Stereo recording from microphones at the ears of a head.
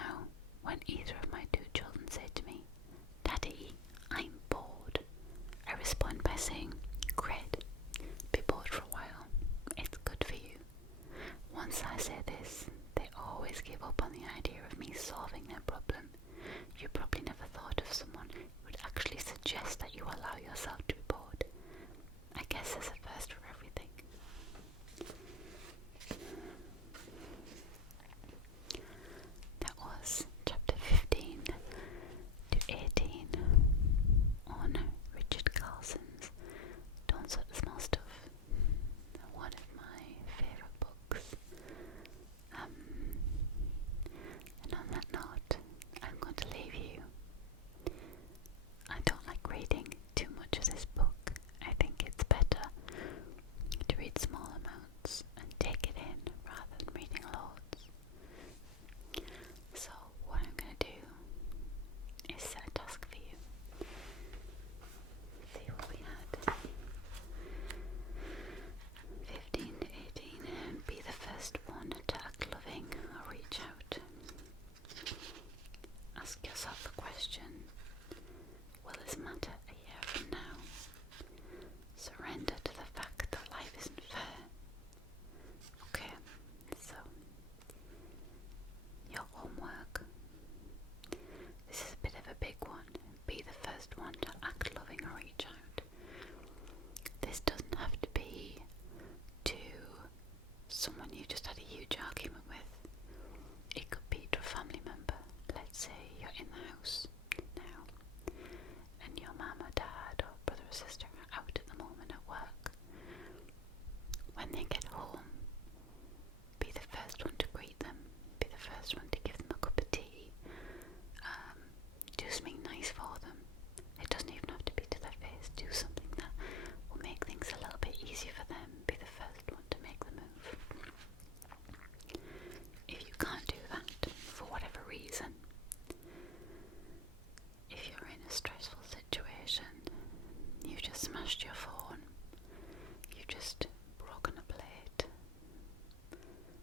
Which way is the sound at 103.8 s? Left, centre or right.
Left.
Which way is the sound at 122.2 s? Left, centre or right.
Left.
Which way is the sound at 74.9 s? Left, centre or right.
Right.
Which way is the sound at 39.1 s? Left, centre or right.
Right.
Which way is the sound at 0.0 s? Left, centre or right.
Left.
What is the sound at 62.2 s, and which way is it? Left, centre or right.
Whispering, centre.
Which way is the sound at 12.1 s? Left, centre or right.
Right.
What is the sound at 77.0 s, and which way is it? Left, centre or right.
Whispering, centre.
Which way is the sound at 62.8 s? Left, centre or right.
Centre.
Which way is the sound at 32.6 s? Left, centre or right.
Left.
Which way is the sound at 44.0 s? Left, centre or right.
Right.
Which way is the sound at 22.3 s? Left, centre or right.
Centre.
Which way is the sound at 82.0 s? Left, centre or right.
Centre.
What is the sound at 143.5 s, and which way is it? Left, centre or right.
Whispering, left.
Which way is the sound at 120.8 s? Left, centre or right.
Centre.